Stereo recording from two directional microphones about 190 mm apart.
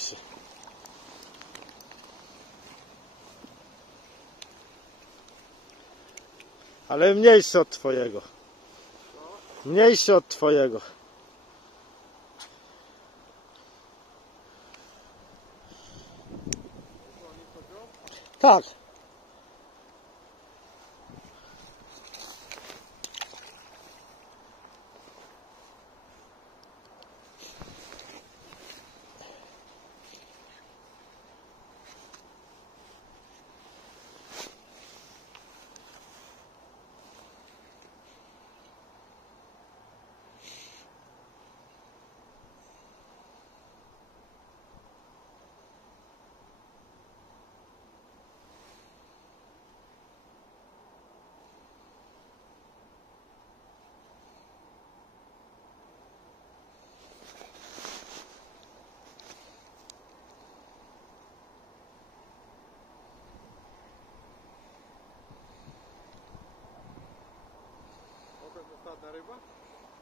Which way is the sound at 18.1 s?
30° left (ahead or behind).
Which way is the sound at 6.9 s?
25° left (ahead or behind).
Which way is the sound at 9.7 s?
25° left (ahead or behind).